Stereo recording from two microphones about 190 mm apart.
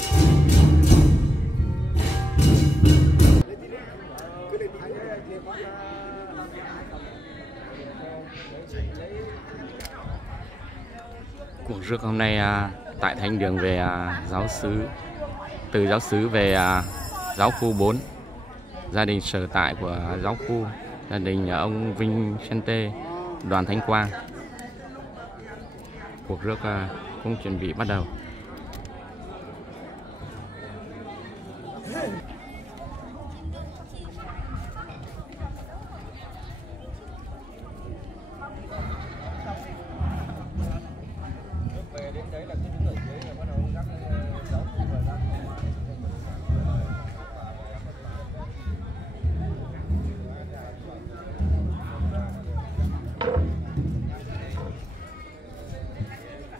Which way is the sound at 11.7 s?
Centre (ahead or behind).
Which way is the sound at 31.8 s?
15° left (ahead or behind).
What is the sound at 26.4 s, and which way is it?
Speech, 5° right (ahead or behind).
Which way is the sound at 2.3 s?
35° left (ahead or behind).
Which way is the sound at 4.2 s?
45° left (ahead or behind).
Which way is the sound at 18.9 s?
5° right (ahead or behind).